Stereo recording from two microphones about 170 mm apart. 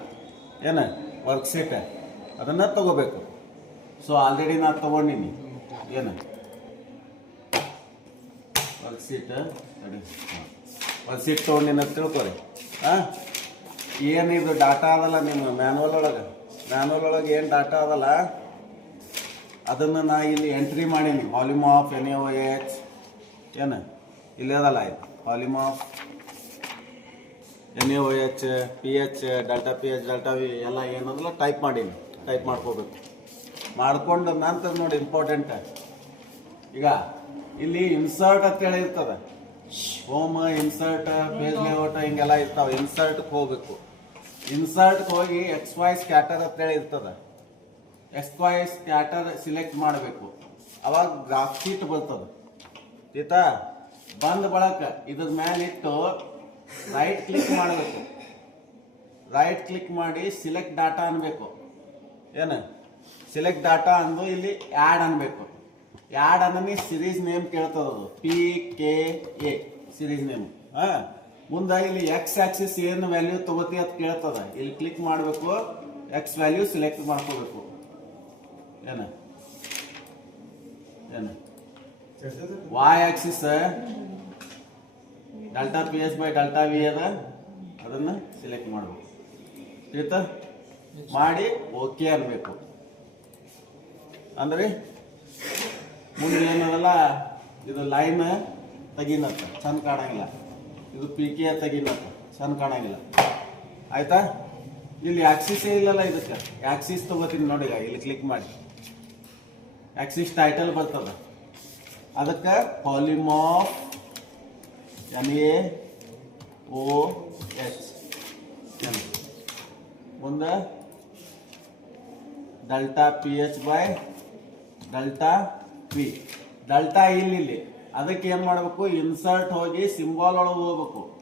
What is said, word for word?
ಏನು ವರ್ಕ್ಶೀಟ್ ಅದನ್ನು ತಗೋಬೇಕು. ಸೊ ಆಲ್ರೆಡಿ ನಾನು ತೊಗೊಂಡಿನಿ ಏನು ವರ್ಕ್ಶೀಟ್ ವರ್ಕ್ಶೀಟ್ ತೊಗೊಂಡಿನ ತಿಳ್ಕೊರಿ. ಹಾಂ ಏನಿದು ಡಾಟಾ ಅದಲ್ಲ ನಿಮ್ಮ ಮ್ಯಾನ್ಯಲ್ ಒಳಗೆ ಮ್ಯಾನ್ಯಲ್ ಒಳಗೆ ಏನು ಡಾಟಾ ಅದಲ್ಲ ಅದನ್ನು ನಾ ಇಲ್ಲಿ ಎಂಟ್ರಿ ಮಾಡೀನಿ. Volume of N A H ಏನು ಇಲ್ಲಿ ಅದಲ್ಲ ಇದು volume of N A H P H delta P H delta V ಎಲ್ಲ ಏನದಲ್ಲ ಟೈಪ್ ಮಾಡೀನಿ. ಟೈಪ್ ಮಾಡ್ಕೋಬೇಕು. ಮಾಡ್ಕೊಂಡು ನಂತರ ನೋಡಿ ಇಂಪಾರ್ಟೆಂಟ್ ಈಗ ಇಲ್ಲಿ ಇನ್ಸರ್ಟ್ ಅಂತೇಳಿ ಇರ್ತದೆ. ಹೋಮ್ ಇನ್ಸರ್ಟ್ ಪೇಜ್ ಲೇಔಟ್ ಹಿಂಗೆಲ್ಲ ಇರ್ತಾವೆ. ಇನ್ಸರ್ಟ್ಗೆ ಹೋಗ್ಬೇಕು. ಇನ್ಸರ್ಟ್ಗೆ ಹೋಗಿ ಎಕ್ಸ್ ವೈ ಸ್ಕ್ಯಾಟರ್ ಅಂತೇಳಿ ಇರ್ತದೆ. ಎಕ್ಸ್ ವೈ ಸ್ಕ್ಯಾಟರ್ ಸಿಲೆಕ್ಟ್ ಮಾಡಬೇಕು. ಅವಾಗ ಗ್ರಾಫ್ ಶೀಟ್ ಬರ್ತದೆ. ಆಯ್ತಾ? ಬಂದ ಬಳಕ ಇದ್ರ ಮೇಲೆ ಇಟ್ಟು ರೈಟ್ ಕ್ಲಿಕ್ ಮಾಡಬೇಕು. ರೈಟ್ ಕ್ಲಿಕ್ ಮಾಡಿ ಸಿಲೆಕ್ಟ್ ಡಾಟಾ ಅನ್ಬೇಕು. ಏನು ಸಿಲೆಕ್ಟ್ ಡಾಟಾ ಅಂದು ಇಲ್ಲಿ ಆ್ಯಡ್ ಅನ್ಬೇಕು. ಆ್ಯಡ್ ಅನ್ನಿ series name ಕೇಳ್ತದದು P K A series name. ಹಾಂ ಮುಂದೆ ಇಲ್ಲಿ ಎಕ್ಸ್ ಆಕ್ಸಿಸ್ ಏನು ವ್ಯಾಲ್ಯೂ ತಗೋತಿ ಅಂತ ಕೇಳ್ತದ. ಇಲ್ಲಿ ಕ್ಲಿಕ್ ಮಾಡಬೇಕು. ಎಕ್ಸ್ ವ್ಯಾಲ್ಯೂ ಸಿಲೆಕ್ಟ್ ಮಾಡ್ಕೋಬೇಕು. ಏನು ಏನು Y Axis delta P S by delta V ಅದ ಅದನ್ನು ಸಿಲೆಕ್ಟ್ ಮಾಡಬೇಕು. ಆಯ್ತಾ? ಮಾಡಿ ಓಕೆ ಅನ್ಬೇಕು. ಅಂದ್ರೆ ಮುಂದೆ ಏನದಲ್ಲ ಇದು ಲೈನ್ ತೆಗಿನತ್ತ ಚಂದ ಕಾಣಂಗಿಲ್ಲ. ಇದು ಪಿ ಕೆ ತೆಗಿನತ್ತ ಚಂದ ಕಾಣಂಗಿಲ್ಲ. ಆಯ್ತಾ? ಇಲ್ಲಿ ಆಕ್ಸಿಸೇ ಇಲ್ಲಲ್ಲ. ಇದಕ್ಕೆ ಆಕ್ಸಿಸ್ ತಗೋತೀನಿ ನೋಡಿ. ಇಲ್ಲಿ ಕ್ಲಿಕ್ ಮಾಡಿ ಆಕ್ಸಿಸ್ ಟೈಟಲ್ ಬರ್ತದ. ಅದಕ್ಕೆ volume of N A O H ಮುಂದೆ delta P H by delta V. Delta ಇಲ್ಲಿ ಅದಕ್ಕೆ ಏನು ಮಾಡಬೇಕು? ಇನ್ಸರ್ಟ್ ಹೋಗಿ ಸಿಂಬಾಲ್ ಒಳಗೆ ಹೋಗ್ಬೇಕು.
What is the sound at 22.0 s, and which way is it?
Speech, 55° left (ahead or behind).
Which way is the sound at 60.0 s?
50° left (ahead or behind).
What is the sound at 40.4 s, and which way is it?
Speech, 60° left (ahead or behind).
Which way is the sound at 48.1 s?
55° left (ahead or behind).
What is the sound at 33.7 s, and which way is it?
Speech, 70° left (ahead or behind).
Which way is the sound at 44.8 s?
60° left (ahead or behind).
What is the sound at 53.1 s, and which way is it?
Speech, 65° left (ahead or behind).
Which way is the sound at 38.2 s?
55° left (ahead or behind).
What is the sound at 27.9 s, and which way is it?
Speech, 40° left (ahead or behind).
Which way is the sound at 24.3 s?
60° left (ahead or behind).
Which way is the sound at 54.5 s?
50° left (ahead or behind).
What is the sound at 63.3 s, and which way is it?
Speech, 60° left (ahead or behind).